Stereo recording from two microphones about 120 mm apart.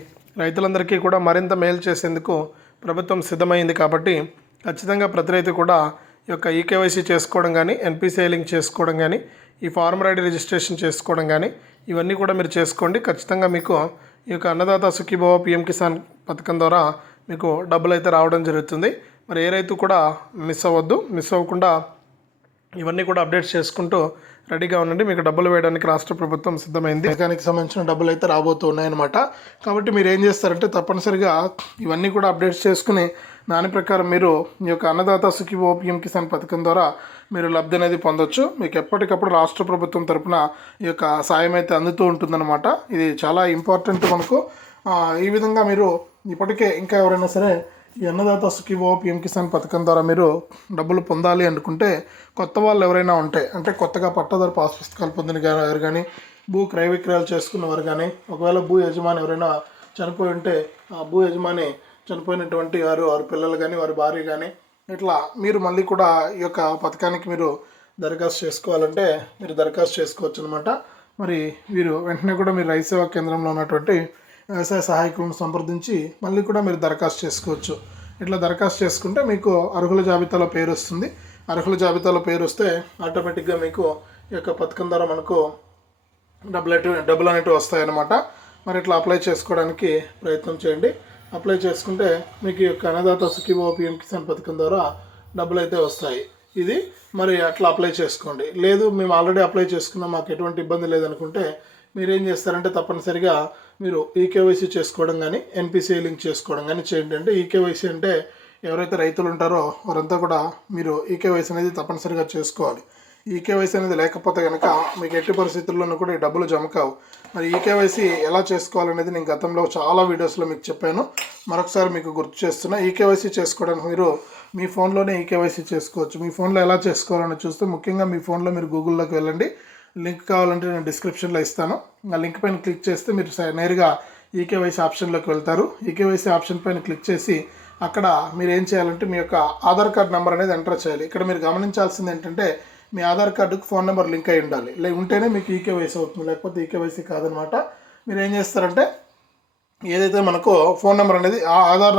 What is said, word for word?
రైతులందరికీ కూడా మరింత మేలు చేసేందుకు ప్రభుత్వం సిద్ధమైంది కాబట్టి ఖచ్చితంగా ప్రతి రైతు కూడా ఈ యొక్క ఈకేవైసీ చేసుకోవడం కానీ, ఎన్పిసిఐ లింక్ చేసుకోవడం కానీ, ఈ ఫార్మర్ ఐడి రిజిస్ట్రేషన్ చేసుకోవడం కానీ ఇవన్నీ కూడా మీరు చేసుకోండి. ఖచ్చితంగా మీకు ఈ యొక్క అన్నదాత సుఖీభవ పిఎం కిసాన్ పథకం ద్వారా మీకు డబ్బులు అయితే రావడం జరుగుతుంది. మరి ఏ రైతు కూడా మిస్ అవ్వద్దు. మిస్ అవ్వకుండా ఇవన్నీ కూడా అప్డేట్స్ చేసుకుంటూ రెడీగా ఉండండి. మీకు డబ్బులు వేయడానికి రాష్ట్ర ప్రభుత్వం సిద్ధమైంది. పథకానికి సంబంధించిన డబ్బులు అయితే రాబోతూ ఉన్నాయన్నమాట. కాబట్టి మీరు ఏం చేస్తారంటే తప్పనిసరిగా ఇవన్నీ కూడా అప్డేట్స్ చేసుకుని దాని ప్రకారం మీరు ఈ యొక్క అన్నదాత సుఖీభవ పిఎం కిసాన్ పథకం ద్వారా మీరు లబ్ధి అనేది పొందొచ్చు. మీకు ఎప్పటికప్పుడు రాష్ట్ర ప్రభుత్వం తరఫున ఈ యొక్క సాయం అయితే అందుతూ ఉంటుందన్నమాట. ఇది చాలా ఇంపార్టెంట్ మనకు. ఈ విధంగా మీరు ఇప్పటికే ఇంకా ఎవరైనా సరే ఈ అన్నదాత సుఖీభవ పిఎం కిసాన్ పథకం ద్వారా మీరు డబ్బులు పొందాలి అనుకుంటే కొత్త వాళ్ళు ఎవరైనా ఉంటే, అంటే కొత్తగా పట్టాదారు పాస్ పుస్తకాలు పొందిన వారు కానీ, భూ క్రయ విక్రయాలు చేసుకున్నవారు కానీ, ఒకవేళ భూ యజమాని ఎవరైనా చనిపోయి ఉంటే ఆ భూ యజమాని చనిపోయినటువంటి వారు, వారి పిల్లలు కానీ, వారి భార్య కానీ, ఇట్లా మీరు మళ్ళీ కూడా ఈ యొక్క పథకానికి మీరు దరఖాస్తు చేసుకోవాలంటే మీరు దరఖాస్తు చేసుకోవచ్చు అనమాట. మరి వీరు వెంటనే కూడా మీరు రైతు సేవా కేంద్రంలో ఉన్నటువంటి వ్యవసాయ సహాయకులను సంప్రదించి మళ్ళీ కూడా మీరు దరఖాస్తు చేసుకోవచ్చు. ఇట్లా దరఖాస్తు చేసుకుంటే మీకు అర్హుల జాబితాలో పేరు వస్తుంది. అర్హుల జాబితాలో పేరు వస్తే ఆటోమేటిక్గా మీకు ఈ యొక్క పథకం ద్వారా మనకు డబ్బులు డబ్బులు అనేవి వస్తాయన్నమాట. మరి ఇట్లా అప్లై చేసుకోవడానికి ప్రయత్నం చేయండి. అప్లై చేసుకుంటే మీకు ఈ యొక్క అన్నదాత సుఖీభవ పిఎం కిసాన్ పథకం ద్వారా డబ్బులు అయితే వస్తాయి. ఇది మరి అట్లా అప్లై చేసుకోండి. లేదు మేము ఆల్రెడీ అప్లై చేసుకున్నాం, మాకు ఎటువంటి ఇబ్బంది లేదనుకుంటే మీరేం చేస్తారంటే తప్పనిసరిగా మీరు ఈకేవైసీ చేసుకోవడం కానీ, ఎన్పిసిఐ లింక్ చేసుకోవడం కానీ చేయండి. అంటే ఈకేవైసీ అంటే ఎవరైతే రైతులు ఉంటారో వారంతా కూడా మీరు ఈకేవైసీ అనేది తప్పనిసరిగా చేసుకోవాలి. ఈకేవైసీ అనేది లేకపోతే కనుక మీకు ఎట్టి పరిస్థితుల్లోనూ కూడా ఈ డబ్బులు జమ కావు. మరి ఈకేవైసీ ఎలా చేసుకోవాలనేది నేను గతంలో చాలా వీడియోస్లో మీకు చెప్పాను. మరొకసారి మీకు గుర్తు చేస్తున్నా. ఈకేవైసీ చేసుకోవడానికి మీరు మీ ఫోన్లోనే ఈకేవైసీ చేసుకోవచ్చు. మీ ఫోన్లో ఎలా చేసుకోవాలని చూస్తే ముఖ్యంగా మీ ఫోన్లో మీరు గూగుల్లోకి వెళ్ళండి. లింక్ కావాలంటే నేను డిస్క్రిప్షన్లో ఇస్తాను. ఆ లింక్ పైన క్లిక్ చేస్తే మీరు నేరుగా ఈకేవైసీ ఆప్షన్లోకి వెళ్తారు. ఈకేవైసీ ఆప్షన్ పైన క్లిక్ చేసి అక్కడ మీరు ఏం చేయాలంటే మీ యొక్క ఆధార్ కార్డ్ నెంబర్ అనేది ఎంటర్ చేయాలి. ఇక్కడ మీరు గమనించాల్సింది ఏంటంటే మీ ఆధార్ కార్డుకు ఫోన్ నెంబర్ లింక్ అయి ఉండాలి. లే ఉంటేనే మీకు ఈకేవైసీ అవుతుంది, లేకపోతే ఈకేవైసీ కాదనమాట. మీరు ఏం చేస్తారంటే ఏదైతే మనకు ఫోన్ నెంబర్ అనేది ఆ ఆధార్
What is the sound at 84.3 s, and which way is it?
Speech, 5° right (ahead or behind).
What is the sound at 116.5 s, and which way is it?
Speech, 25° left (ahead or behind).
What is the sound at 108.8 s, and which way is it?
Speech, 15° left (ahead or behind).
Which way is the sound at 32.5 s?
25° right (ahead or behind).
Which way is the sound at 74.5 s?
30° left (ahead or behind).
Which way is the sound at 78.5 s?
20° left (ahead or behind).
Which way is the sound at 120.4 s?
10° left (ahead or behind).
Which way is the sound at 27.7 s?
10° left (ahead or behind).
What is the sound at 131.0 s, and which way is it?
Speech, 20° left (ahead or behind).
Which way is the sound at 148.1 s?
30° left (ahead or behind).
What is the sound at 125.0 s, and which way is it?
Speech, 20° left (ahead or behind).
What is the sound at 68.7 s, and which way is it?
Speech, 10° left (ahead or behind).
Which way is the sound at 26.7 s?
15° right (ahead or behind).